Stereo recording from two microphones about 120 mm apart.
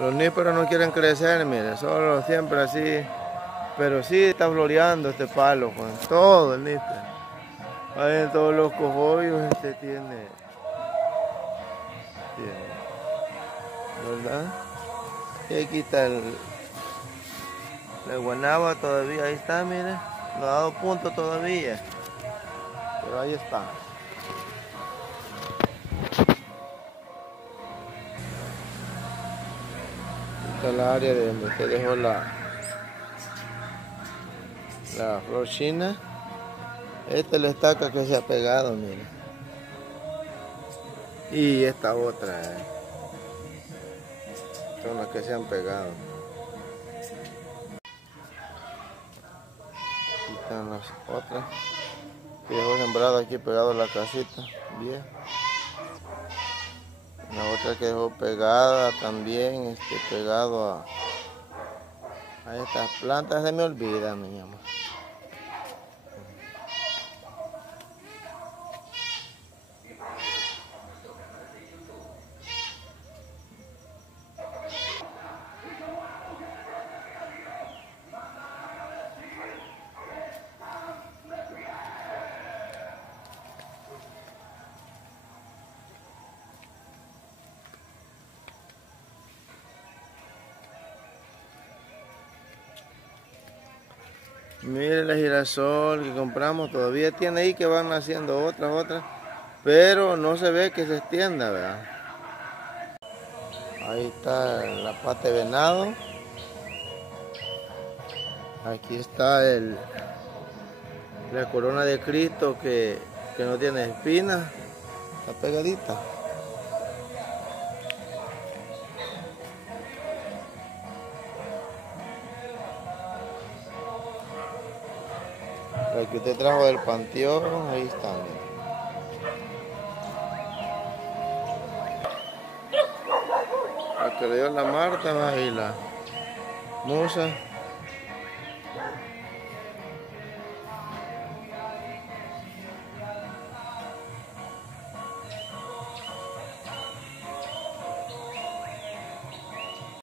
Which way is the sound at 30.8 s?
10° right (ahead or behind).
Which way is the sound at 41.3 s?
20° right (ahead or behind).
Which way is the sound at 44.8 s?
20° right (ahead or behind).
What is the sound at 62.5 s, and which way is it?
Speech, 15° right (ahead or behind).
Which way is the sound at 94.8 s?
15° right (ahead or behind).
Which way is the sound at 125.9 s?
20° right (ahead or behind).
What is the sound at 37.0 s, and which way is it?
A man's voice, 20° right (ahead or behind).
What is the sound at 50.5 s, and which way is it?
Speech, 15° right (ahead or behind).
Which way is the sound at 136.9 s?
10° right (ahead or behind).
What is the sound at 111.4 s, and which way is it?
Speech, 15° right (ahead or behind).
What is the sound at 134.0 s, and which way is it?
A man's voice, 5° right (ahead or behind).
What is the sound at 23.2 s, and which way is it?
A man's voice, 20° right (ahead or behind).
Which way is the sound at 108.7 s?
30° right (ahead or behind).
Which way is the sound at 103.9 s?
10° right (ahead or behind).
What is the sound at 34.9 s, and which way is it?
Music, 10° right (ahead or behind).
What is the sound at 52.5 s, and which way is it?
Speech, 10° right (ahead or behind).